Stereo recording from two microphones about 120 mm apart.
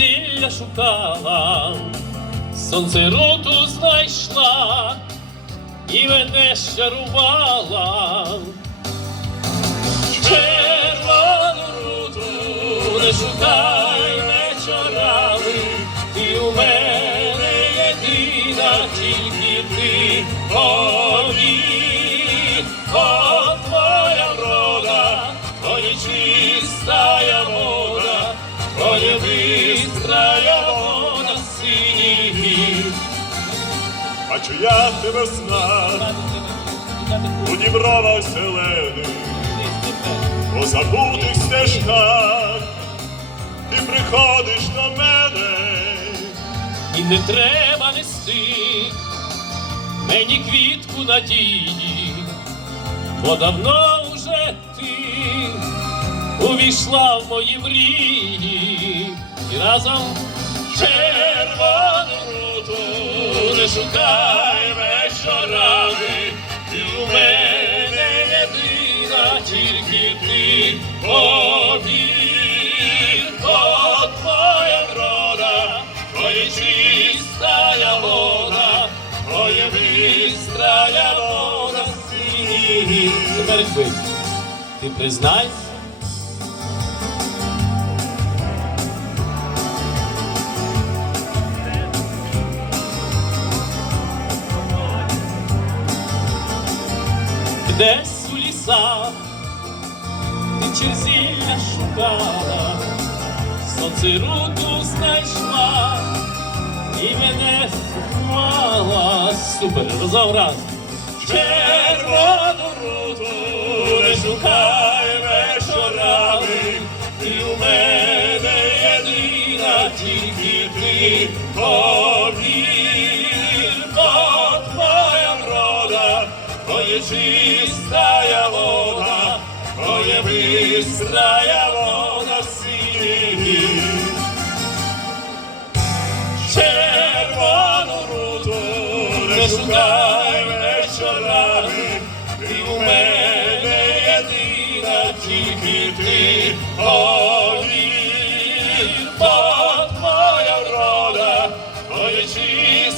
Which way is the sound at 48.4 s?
40° right (ahead or behind).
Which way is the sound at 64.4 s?
20° left (ahead or behind).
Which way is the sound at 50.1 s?
35° left (ahead or behind).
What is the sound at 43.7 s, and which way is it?
Music, 20° left (ahead or behind).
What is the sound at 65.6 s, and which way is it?
Music, 5° left (ahead or behind).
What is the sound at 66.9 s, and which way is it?
Music, 15° right (ahead or behind).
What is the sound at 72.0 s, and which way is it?
Music, 30° right (ahead or behind).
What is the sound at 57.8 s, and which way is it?
Music, 25° left (ahead or behind).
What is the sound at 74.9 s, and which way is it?
Music, 65° left (ahead or behind).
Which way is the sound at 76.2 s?
85° left.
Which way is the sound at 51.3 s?
25° left (ahead or behind).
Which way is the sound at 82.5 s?
30° left (ahead or behind).